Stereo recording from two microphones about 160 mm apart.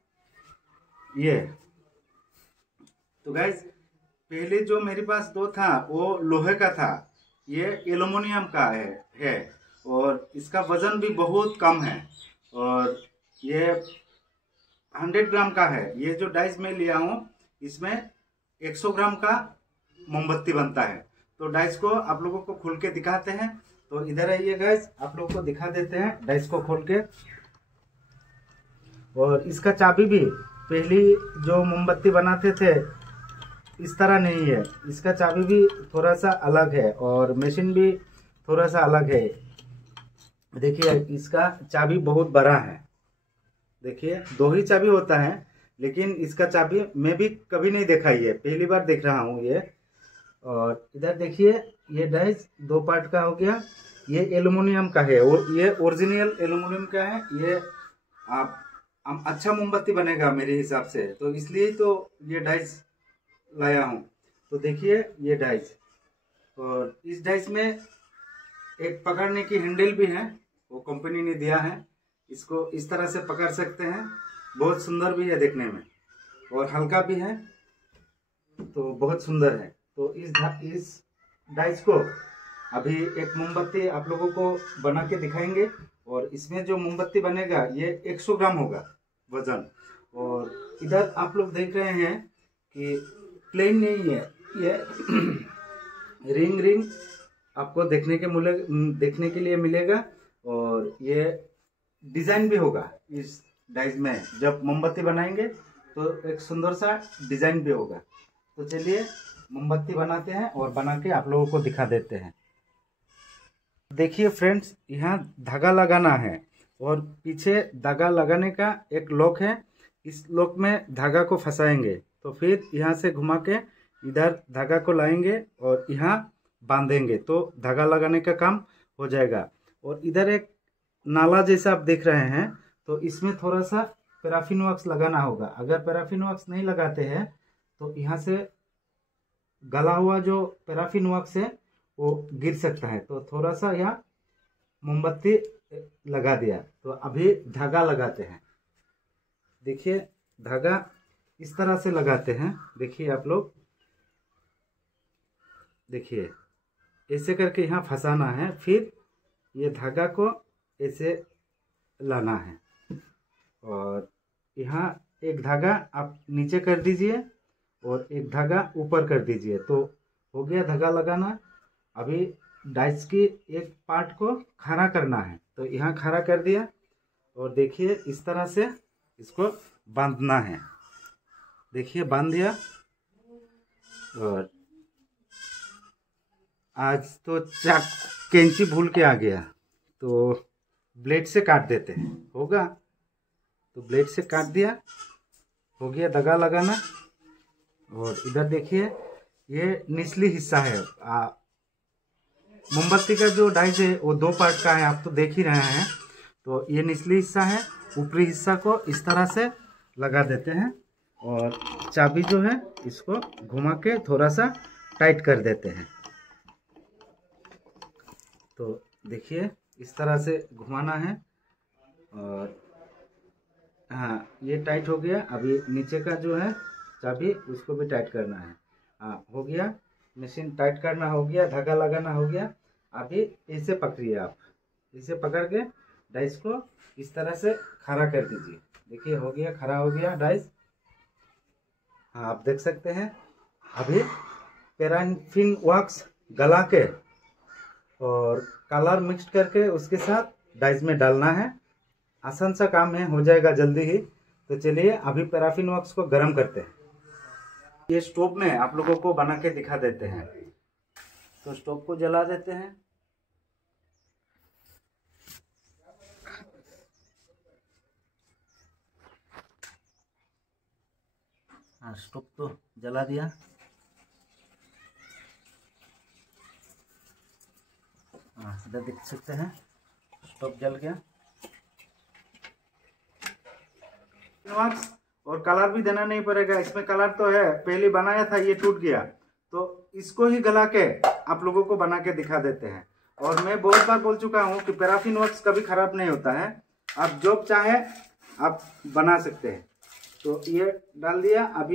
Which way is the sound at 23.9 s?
10° right (ahead or behind).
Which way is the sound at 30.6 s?
10° right (ahead or behind).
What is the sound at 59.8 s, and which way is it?
A man's voice, 10° right (ahead or behind).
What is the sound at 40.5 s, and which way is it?
Speech, 10° right (ahead or behind).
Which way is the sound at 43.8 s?
15° right (ahead or behind).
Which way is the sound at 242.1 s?
20° left (ahead or behind).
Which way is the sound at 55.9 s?
15° right (ahead or behind).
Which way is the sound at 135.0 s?
15° right (ahead or behind).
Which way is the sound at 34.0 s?
10° right (ahead or behind).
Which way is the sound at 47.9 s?
15° right (ahead or behind).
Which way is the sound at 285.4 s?
Centre (ahead or behind).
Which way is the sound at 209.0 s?
Centre (ahead or behind).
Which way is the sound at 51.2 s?
10° right (ahead or behind).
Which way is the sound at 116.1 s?
15° left (ahead or behind).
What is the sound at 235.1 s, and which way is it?
Speech, 5° right (ahead or behind).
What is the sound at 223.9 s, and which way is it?
Speech, 5° right (ahead or behind).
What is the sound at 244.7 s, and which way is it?
Speech, 15° left (ahead or behind).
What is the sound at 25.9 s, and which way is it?
Speech, centre (ahead or behind).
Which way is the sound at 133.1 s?
15° right (ahead or behind).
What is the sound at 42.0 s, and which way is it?
Speech, 10° left (ahead or behind).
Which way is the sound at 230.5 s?
5° right (ahead or behind).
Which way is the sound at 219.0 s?
5° right (ahead or behind).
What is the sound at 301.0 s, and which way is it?
Speech, 5° right (ahead or behind).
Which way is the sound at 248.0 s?
20° left (ahead or behind).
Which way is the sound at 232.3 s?
5° right (ahead or behind).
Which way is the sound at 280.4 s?
5° right (ahead or behind).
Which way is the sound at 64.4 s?
5° right (ahead or behind).